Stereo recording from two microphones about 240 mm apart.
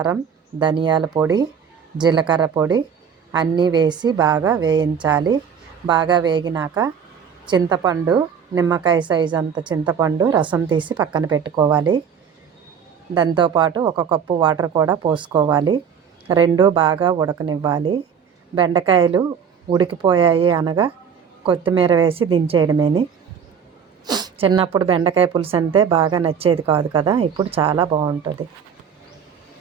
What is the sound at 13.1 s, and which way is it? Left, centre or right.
A woman's voice, centre.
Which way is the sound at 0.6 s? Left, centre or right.
Centre.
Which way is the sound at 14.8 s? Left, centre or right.
Centre.